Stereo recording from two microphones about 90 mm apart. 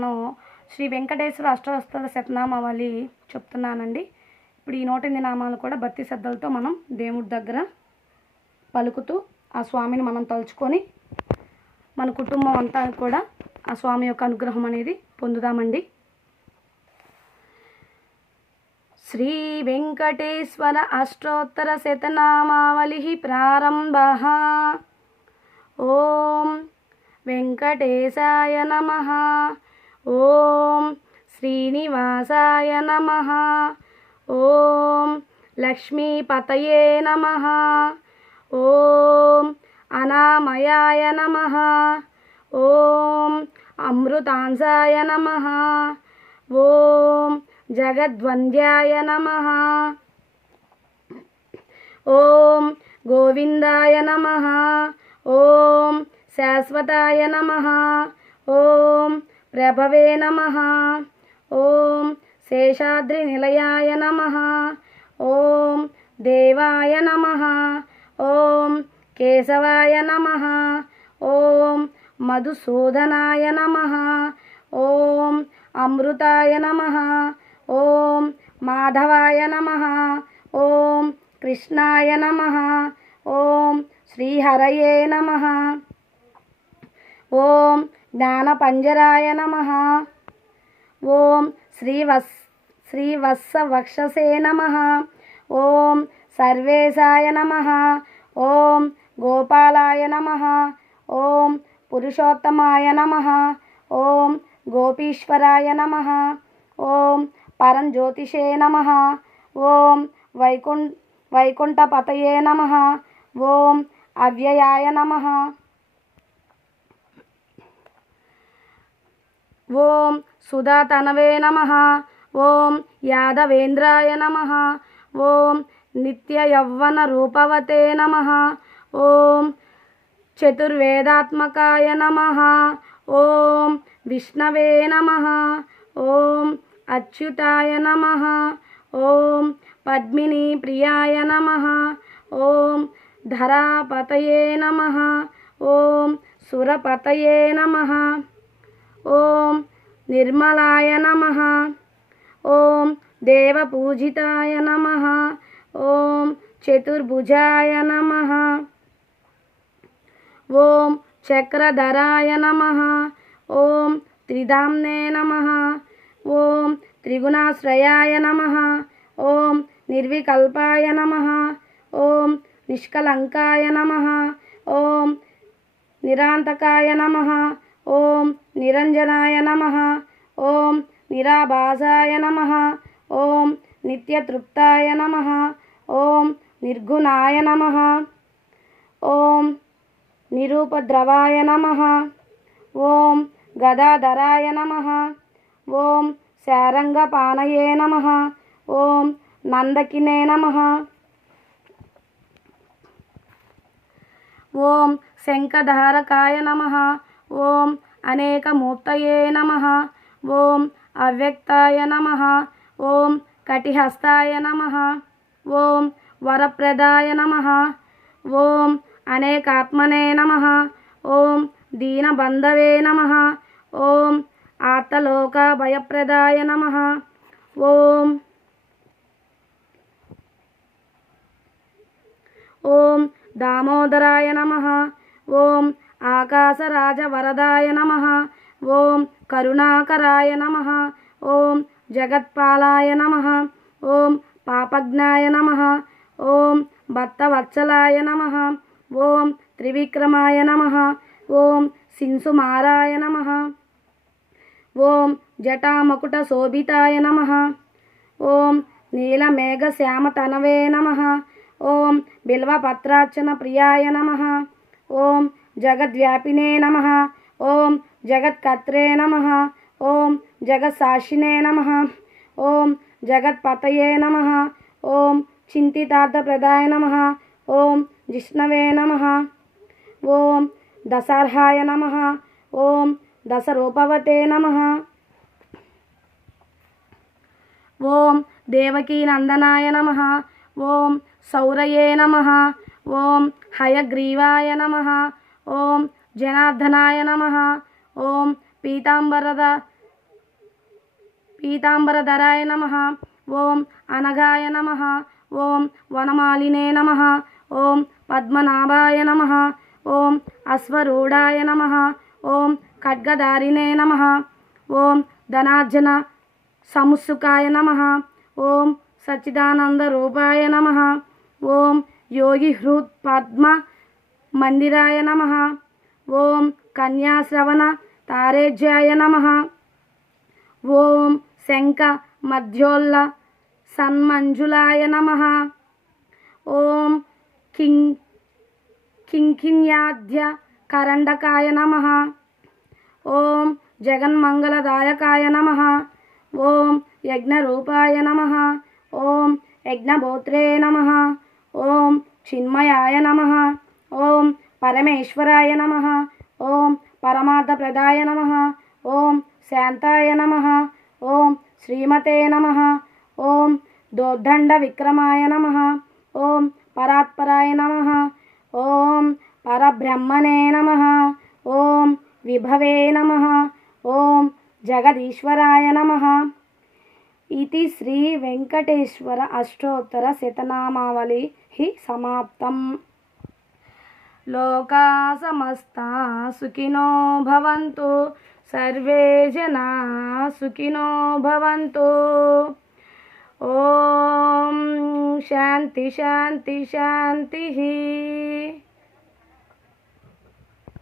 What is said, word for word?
శ్రీ వెంకటేశ్వర అష్టోత్తర శతనామావళి చెప్తున్నానండి. ఇప్పుడు ఈ నూట ఎనిమిది నామాలు కూడా భక్తి శ్రద్ధలతో మనం దేవుడి దగ్గర పలుకుతూ ఆ స్వామిని మనం తలుచుకొని మన కుటుంబం అంతా కూడా ఆ స్వామి యొక్క అనుగ్రహం అనేది పొందుదామండి. శ్రీ వెంకటేశ్వర అష్టోత్తర శతనామావళి ప్రారంభః. ఓం వెంకటేశాయ నమః. ఓం శ్రీనివాసాయ నమః. ఓం లక్ష్మీపతయే నమః. ఓం అనామయాయ నమః. ఓం అమృతాంశాయ నమః. ఓం జగద్వంద్యాయ నమః. ఓం గోవిందాయ నమః. ఓం శాశ్వతాయ నమః. ఓం ప్రభవే నమః. ఓం శేషాద్రి నిలయాయ నమః. ఓం దేవాయ నమః. ఓం కేశవాయ నమః. ఓం మధుసూదనాయ నమః. ఓం అమృతాయ నమః. ఓం మాధవాయ నమః. ఓం కృష్ణాయ నమః. ఓం శ్రీహరయే నమః. ఓం జ్ఞానపంజరాయ నమః. ఓం శ్రీవత్స శ్రీవత్సవక్షసే నమః. ఓం సర్వేశాయ నమః. ఓం గోపాలాయ నమః. ఓం పురుషోత్తమాయ నమః. ఓం గోపీశ్వరాయ నమః. ఓం పరంజ్యోతిషే నమః. ఓం వైకుంఠ వైకుంఠపతయే నమః. ఓం అవ్యయాయ నమః. ఓం సుధాతనవే నమః. ఓం యాదవేంద్రాయ నమః. ఓం నిత్యయౌవన రూపవతే నమః. ఓం చతుర్వేదాత్మకాయ నమః. ఓం విష్ణవే నమః. ఓం అచ్యుతాయ నమః. ఓం పద్మినీ ప్రియాయ నమః. ఓం ధరాపతయే నమః. ఓం సురపతయే నమః. ఓం నిర్మలాయ నమః. ఓం దేవపూజితాయ నమః. ఓం చతుర్భుజాయ నమః. ఓం చక్రధరాయ నమః. ఓం త్రిధామ్నే నమః. ఓం త్రిగుణాశ్రయాయ నమః. ఓం నిర్వికల్పాయ నమః. ఓం నిష్కలంకాయ నమః. ఓం నిరాంతకాయ నమః. ఓం నిరంజనాయ నమః. ఓం నిరాభాసాయ నమః. ఓం నిత్యతృప్తాయ నమః. ఓం నిర్గుణాయ నమః. ఓం నిరూపద్రవాయ నమః. ఓం గదాధరాయ నమః. ఓం శారంగపానయే నమః. ఓం నందకినే నమః. ఓం శంఖధారకాయ నమః. ఓం అనేకమూర్తయే నమః. ఓం అవ్యక్తాయ నమః. ఓం కటిహస్తాయ నమః. ఓం వరప్రదాయ నమః. ఓం అనేకాత్మనే నమః. ఓం దీనబంధవే నమః. ఓం ఆర్తలోక భయప్రదాయ నమః. ఓం ఓం దామోదరాయ నమః. ఓం ఆకాశరాజవరదాయ నమః. ఓం కరుణాకరాయ నమః. ఓం జగత్పాలాయ నమః. ఓం పాపజ్ఞాయ నమః. ఓం భక్తవత్సలాయ నమః. ఓం త్రివిక్రమాయ నమః. ఓం శింసుమారాయ నమః. ఓం జటామకుటశోభితాయ నమః. ఓం నీలమేఘశ్యామతనవే నమః. ఓం బిల్వపత్రార్చన ప్రియాయ నమః. ఓం జగద్వ్యాపినే నమః. ఓం జగత్కర్త్రే నమః. ఓం జగత్సాక్షినే నమః. ఓం జగత్పతయే నమః. ఓం చింతితార్థప్రదాయ నమః. ఓం జిష్ణవే నమః. ఓం దశర్హాయ నమః. ఓం దశరూపవతే నమః. ఓం దేవకీనందనాయ నమః. ఓం సౌరయే నమః. ఓం హయగ్రీవాయ నమః. ఓం జనార్దనాయ నమః. ఓం పీతాంబరద పీతాంబరధరాయ నమః. ఓం అనఘాయ నమః. ఓం వనమాలినే నమః. ఓం పద్మనాభాయ నమః. ఓం అశ్వరూఢాయ నమః. ఓం ఖడ్గధారిణే నమః. ఓం ధనార్జన సముత్సుకాయ నమః. ఓం సచ్చిదానంద రూపాయ నమః. ఓం యోగి హృత్ పద్మ మందిరాయ నమః. ఓం కన్యాశ్రవణ తారేజ్యాయ నమః. ఓం శంఖ మధ్యోల్ల సన్మంజులాయ నమః. ఓం కింగ్ కింకిణ్యాద్య కరండకాయ నమః. ఓం జగన్మంగళదాయకాయ నమః. ఓం యజ్ఞరూపాయ నమః. ఓం యజ్ఞభోత్రే నమః. ఓం చిన్మయాయ నమః. ఓం పరమేశ్వరాయ నమః. ఓం పరమార్థప్రదాయ నమః. ఓం శాంతాయ నమః. ఓం శ్రీమతే నమః. ఓం దోర్దండ విక్రమాయ నమః. ఓం పరాత్పరాయ నమః. ఓం పరబ్రహ్మణే నమః. ఓం విభవే నమః. ఓం జగదీశ్వరాయ నమః. इति श्री वेंकटेश्वर अष्टोत्तर शतनामावली ही समाप्तम्. लोका समस्ता सुखिनो भवन्तु, सर्वे जना सुखिनो भवन्तु. ओम शांति शांति शांति.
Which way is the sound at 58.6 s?
35° left (ahead or behind).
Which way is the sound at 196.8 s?
Centre (ahead or behind).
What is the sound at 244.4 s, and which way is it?
Music, 15° left (ahead or behind).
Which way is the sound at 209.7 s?
25° left (ahead or behind).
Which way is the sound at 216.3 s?
40° left (ahead or behind).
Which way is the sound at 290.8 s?
40° left (ahead or behind).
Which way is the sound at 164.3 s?
5° right (ahead or behind).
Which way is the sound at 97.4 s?
20° left (ahead or behind).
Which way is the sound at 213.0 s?
40° left (ahead or behind).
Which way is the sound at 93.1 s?
25° left (ahead or behind).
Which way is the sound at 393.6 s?
20° left (ahead or behind).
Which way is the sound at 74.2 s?
5° right (ahead or behind).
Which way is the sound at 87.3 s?
30° left (ahead or behind).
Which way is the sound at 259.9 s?
10° left (ahead or behind).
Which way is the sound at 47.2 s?
10° left (ahead or behind).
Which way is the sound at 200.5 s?
15° left (ahead or behind).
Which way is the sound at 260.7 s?
30° left (ahead or behind).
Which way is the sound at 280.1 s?
40° left (ahead or behind).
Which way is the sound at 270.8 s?
25° left (ahead or behind).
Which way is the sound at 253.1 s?
25° left (ahead or behind).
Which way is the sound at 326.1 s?
5° left (ahead or behind).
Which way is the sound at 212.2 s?
20° left (ahead or behind).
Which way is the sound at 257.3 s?
20° left (ahead or behind).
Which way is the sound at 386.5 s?
30° left (ahead or behind).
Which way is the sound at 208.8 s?
5° left (ahead or behind).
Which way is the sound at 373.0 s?
10° left (ahead or behind).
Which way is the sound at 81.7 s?
5° right (ahead or behind).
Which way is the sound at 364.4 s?
10° left (ahead or behind).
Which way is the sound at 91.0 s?
20° left (ahead or behind).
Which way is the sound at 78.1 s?
20° left (ahead or behind).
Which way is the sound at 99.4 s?
15° left (ahead or behind).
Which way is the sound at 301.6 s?
40° left (ahead or behind).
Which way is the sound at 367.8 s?
10° left (ahead or behind).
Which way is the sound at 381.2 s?
35° left (ahead or behind).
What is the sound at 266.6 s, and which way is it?
Music, 20° left (ahead or behind).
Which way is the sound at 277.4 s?
40° left (ahead or behind).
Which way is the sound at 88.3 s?
20° left (ahead or behind).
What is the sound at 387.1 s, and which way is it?
Speech, 10° left (ahead or behind).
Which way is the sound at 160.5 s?
35° left (ahead or behind).